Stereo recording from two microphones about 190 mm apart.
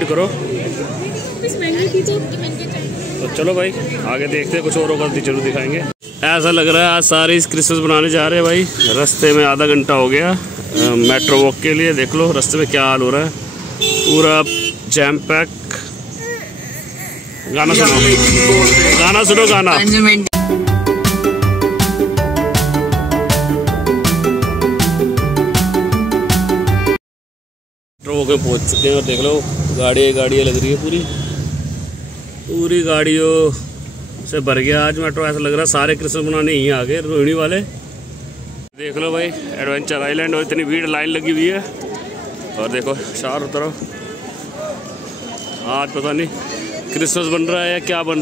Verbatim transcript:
करो तो चलो भाई आगे देखते हैं, कुछ और होगा तो जरूर दिखाएंगे। ऐसा लग रहा है आज सारे इस क्रिसमस बनाने जा रहे हैं भाई। रास्ते में आधा घंटा हो गया मेट्रो वॉक के लिए, देख लो रास्ते में क्या हाल हो रहा है, पूरा जैम पैक। गाना सुनो गाना सुनो गाना मेट्रो के पहुंच चुके हैं और देख लो गाड़ियाँ गाड़ियाँ लग रही है, पूरी पूरी गाड़ियों से भर गया आज मेट्रो। ऐसा लग रहा है सारे क्रिसमस बनाने यहीं आ गए रोहिणी वाले। देख लो भाई एडवेंचर आइलैंड, और इतनी भीड़ लाइन लगी हुई है। और देखो चारों तरफ आज पता नहीं क्रिसमस बन रहा है या क्या बन रहा है।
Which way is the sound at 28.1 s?
5° left (ahead or behind).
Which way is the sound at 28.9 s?
30° left (ahead or behind).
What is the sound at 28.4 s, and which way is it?
Speech, 20° right (ahead or behind).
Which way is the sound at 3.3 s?
5° left (ahead or behind).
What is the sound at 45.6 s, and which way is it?
A man's voice, 5° right (ahead or behind).